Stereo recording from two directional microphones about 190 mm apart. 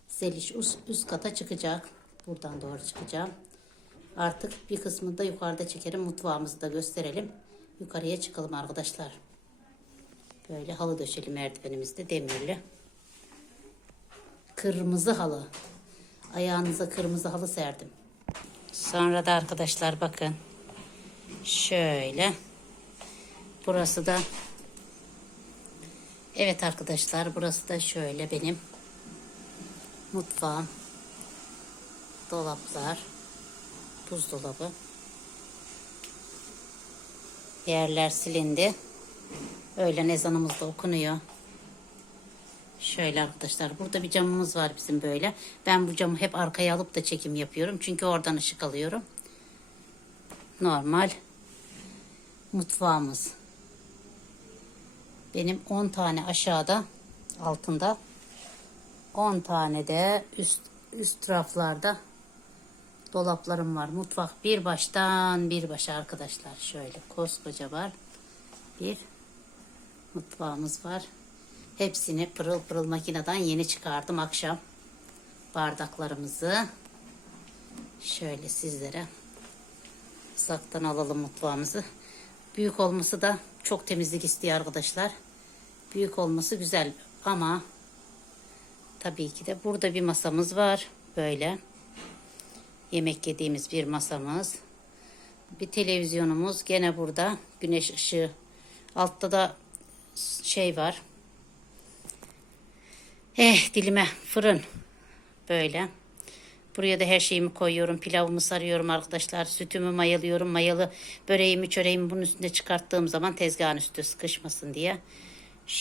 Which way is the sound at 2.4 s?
25° left (ahead or behind).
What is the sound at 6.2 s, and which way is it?
A woman's voice, 20° left (ahead or behind).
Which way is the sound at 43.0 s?
40° left (ahead or behind).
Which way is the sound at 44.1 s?
25° left (ahead or behind).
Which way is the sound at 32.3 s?
Centre (ahead or behind).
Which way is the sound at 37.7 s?
5° right (ahead or behind).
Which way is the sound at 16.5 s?
25° left (ahead or behind).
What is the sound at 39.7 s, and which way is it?
A woman's voice, centre (ahead or behind).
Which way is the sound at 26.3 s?
Centre (ahead or behind).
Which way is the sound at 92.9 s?
Centre (ahead or behind).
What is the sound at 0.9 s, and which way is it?
Speech, 30° left (ahead or behind).